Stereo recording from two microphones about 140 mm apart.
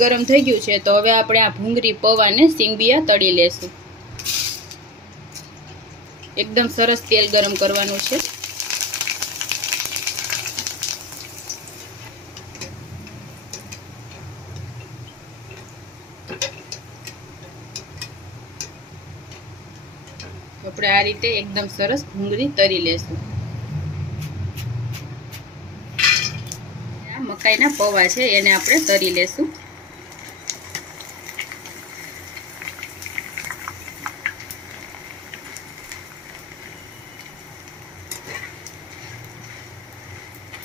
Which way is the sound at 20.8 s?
90° right.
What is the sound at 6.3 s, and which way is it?
A woman's voice, 75° right (ahead or behind).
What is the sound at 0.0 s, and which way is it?
A woman's voice, 75° right (ahead or behind).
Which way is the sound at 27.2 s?
70° right (ahead or behind).